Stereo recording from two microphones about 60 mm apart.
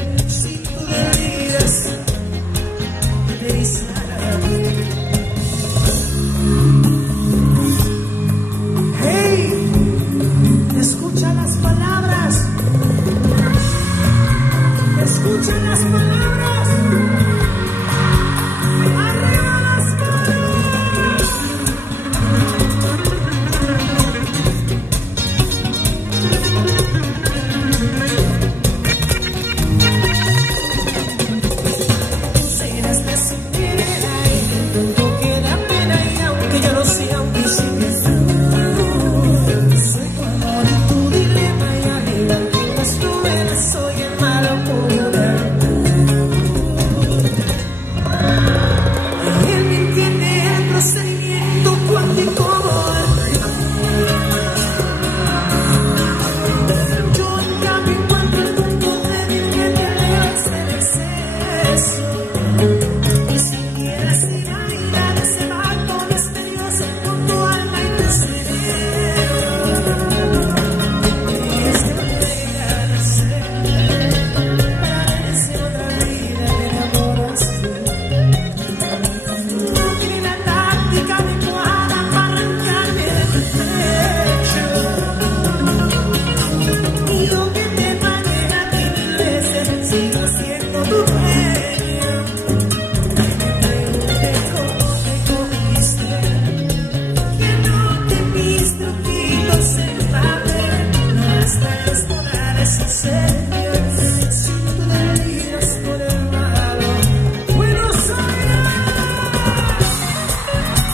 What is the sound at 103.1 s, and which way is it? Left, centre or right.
Music, right.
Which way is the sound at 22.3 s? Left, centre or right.
Right.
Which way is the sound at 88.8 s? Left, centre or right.
Right.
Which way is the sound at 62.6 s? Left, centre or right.
Right.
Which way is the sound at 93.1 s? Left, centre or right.
Right.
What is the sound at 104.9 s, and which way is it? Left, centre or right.
Music, right.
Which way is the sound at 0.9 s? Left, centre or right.
Right.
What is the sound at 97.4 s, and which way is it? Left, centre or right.
Music, right.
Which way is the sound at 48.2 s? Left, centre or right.
Right.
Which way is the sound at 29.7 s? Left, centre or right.
Right.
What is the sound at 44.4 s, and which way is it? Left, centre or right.
Music, right.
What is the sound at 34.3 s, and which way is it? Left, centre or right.
Music, right.